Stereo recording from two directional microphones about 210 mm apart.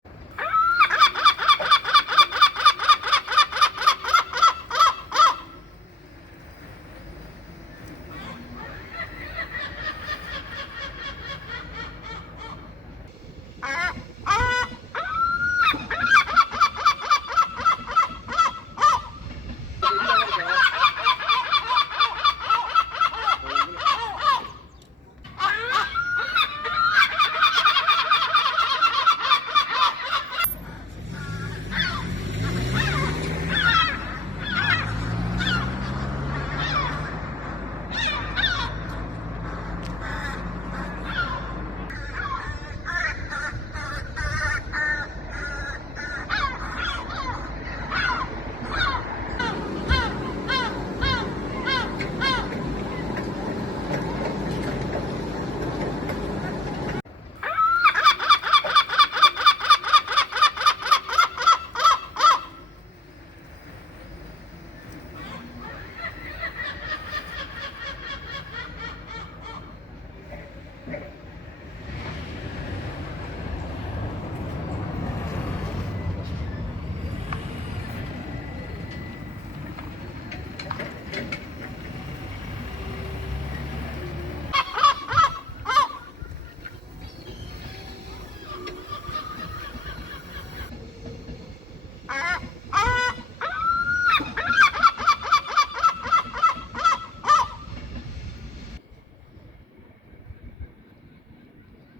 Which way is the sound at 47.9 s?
10° right (ahead or behind).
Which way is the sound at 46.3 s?
Centre (ahead or behind).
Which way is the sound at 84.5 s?
5° right (ahead or behind).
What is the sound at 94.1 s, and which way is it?
Fowl, 5° right (ahead or behind).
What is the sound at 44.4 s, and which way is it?
Crow, 5° right (ahead or behind).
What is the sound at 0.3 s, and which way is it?
Fowl, 5° right (ahead or behind).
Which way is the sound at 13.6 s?
5° right (ahead or behind).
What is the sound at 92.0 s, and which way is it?
Goose, 5° right (ahead or behind).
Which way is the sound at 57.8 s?
5° right (ahead or behind).